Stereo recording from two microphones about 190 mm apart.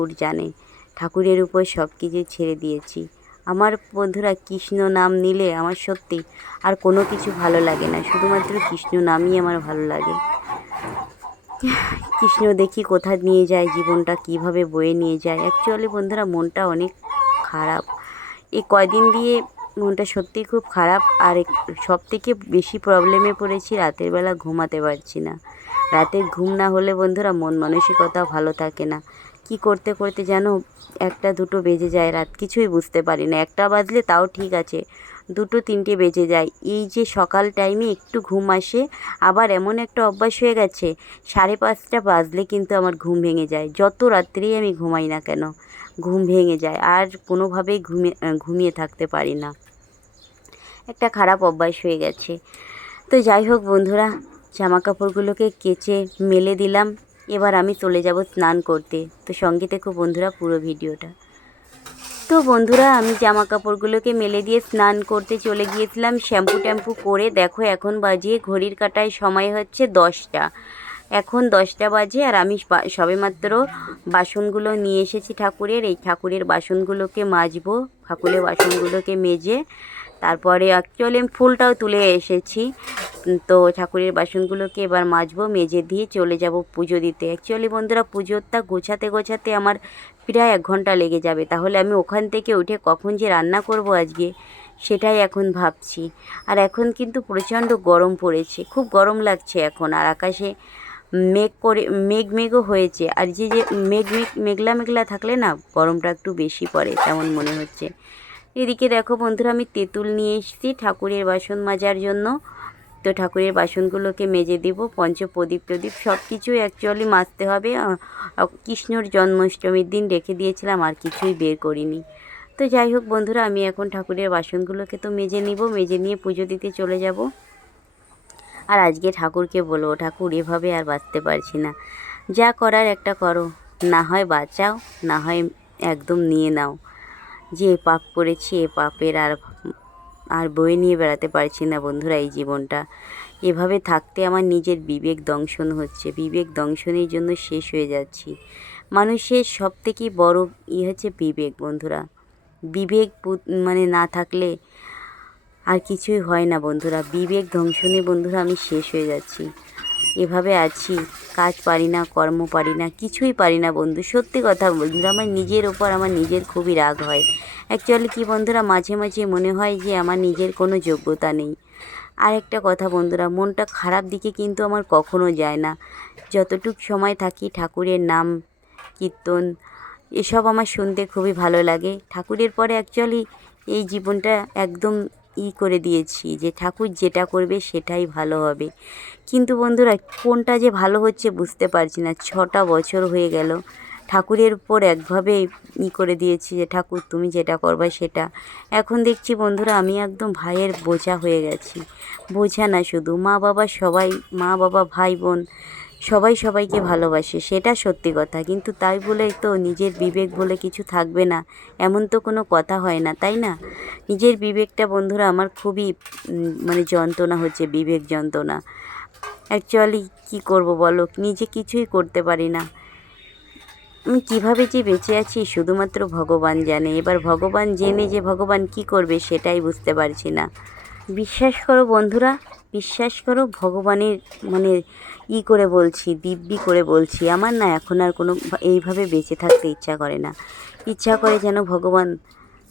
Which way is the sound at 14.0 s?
15° left (ahead or behind).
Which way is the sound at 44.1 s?
15° left (ahead or behind).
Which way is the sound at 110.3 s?
10° left (ahead or behind).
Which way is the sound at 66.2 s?
10° left (ahead or behind).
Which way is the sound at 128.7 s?
10° left (ahead or behind).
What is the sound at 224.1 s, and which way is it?
Speech, 15° left (ahead or behind).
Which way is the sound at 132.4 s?
10° left (ahead or behind).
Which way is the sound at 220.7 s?
15° left (ahead or behind).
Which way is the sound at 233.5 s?
20° left (ahead or behind).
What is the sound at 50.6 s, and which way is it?
Speech, 15° left (ahead or behind).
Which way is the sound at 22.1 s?
15° left (ahead or behind).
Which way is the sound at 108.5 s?
10° left (ahead or behind).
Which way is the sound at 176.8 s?
10° left (ahead or behind).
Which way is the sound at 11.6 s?
15° left (ahead or behind).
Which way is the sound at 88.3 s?
10° left (ahead or behind).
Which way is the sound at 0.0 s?
15° left (ahead or behind).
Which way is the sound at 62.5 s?
10° left (ahead or behind).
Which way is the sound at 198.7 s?
15° left (ahead or behind).